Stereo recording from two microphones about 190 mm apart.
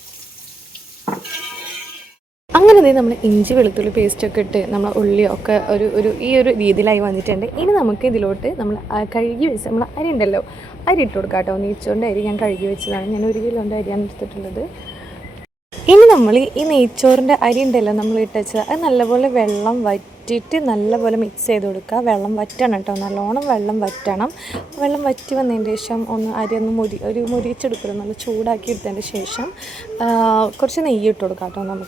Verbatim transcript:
അങ്ങനെ തന്നെ നമ്മൾ ഇഞ്ചി വെളുത്തുള്ളി പേസ്റ്റൊക്കെ ഇട്ട് നമ്മൾ ഉള്ളിയൊക്കെ ഒരു ഒരു ഈ ഒരു രീതിയിലായി വന്നിട്ടുണ്ട്. ഇനി നമുക്ക് ഇതിലോട്ട് നമ്മൾ കഴുകി വെച്ച് നമ്മൾ അരി ഉണ്ടല്ലോ അരി ഇട്ട് കൊടുക്കാം കേട്ടോ. നെയ്ച്ചോറിൻ്റെ അരി ഞാൻ കഴുകി വെച്ചതാണ്. ഞാൻ ഒരു കിലോൻ്റെ അരിയാണ് എടുത്തിട്ടുള്ളത്. ഇനി നമ്മൾ ഈ നെയ്ച്ചോറിൻ്റെ അരി ഉണ്ടല്ലോ നമ്മൾ ഇട്ട് വെച്ചത് അത് നല്ലപോലെ വെള്ളം വറ്റിയിട്ട് നല്ലപോലെ മിക്സ് ചെയ്ത് കൊടുക്കുക. വെള്ളം വറ്റണം കേട്ടോ, നല്ലോണം വെള്ളം വറ്റണം. വെള്ളം വറ്റി വന്നതിന് ശേഷം ഒന്ന് അരി ഒന്ന് മുരി ഒരു മുരിച്ചെടുക്കണം. നല്ല ചൂടാക്കി എടുത്തതിന് ശേഷം കുറച്ച് നെയ്യ് ഇട്ട് കൊടുക്കാം കേട്ടോ നമുക്ക്.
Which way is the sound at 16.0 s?
Centre (ahead or behind).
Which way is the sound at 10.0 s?
25° left (ahead or behind).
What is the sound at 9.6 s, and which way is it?
Speech, 15° left (ahead or behind).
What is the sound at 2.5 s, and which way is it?
Speech, 10° right (ahead or behind).